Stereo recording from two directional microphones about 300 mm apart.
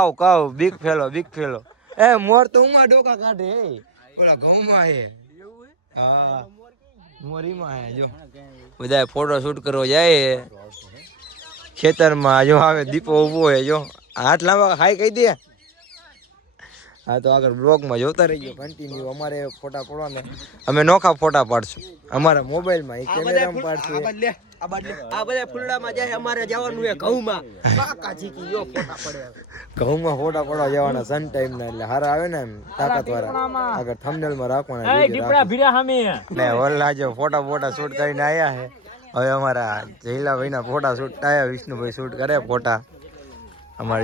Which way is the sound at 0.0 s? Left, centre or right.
Centre.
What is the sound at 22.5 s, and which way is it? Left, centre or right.
Speech, centre.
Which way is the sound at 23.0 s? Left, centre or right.
Left.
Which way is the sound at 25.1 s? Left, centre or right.
Centre.